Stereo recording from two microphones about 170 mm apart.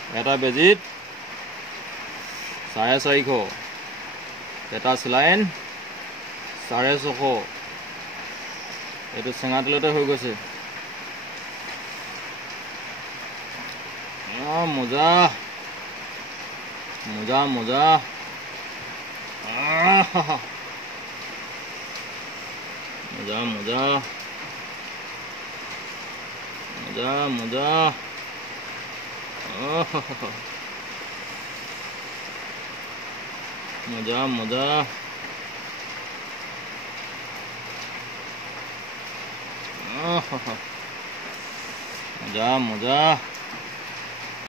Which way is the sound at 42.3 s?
25° right (ahead or behind).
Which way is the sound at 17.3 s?
20° right (ahead or behind).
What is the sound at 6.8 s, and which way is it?
Speech, 20° right (ahead or behind).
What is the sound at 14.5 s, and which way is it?
Speech, 20° right (ahead or behind).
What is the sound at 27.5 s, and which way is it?
Speech, 25° right (ahead or behind).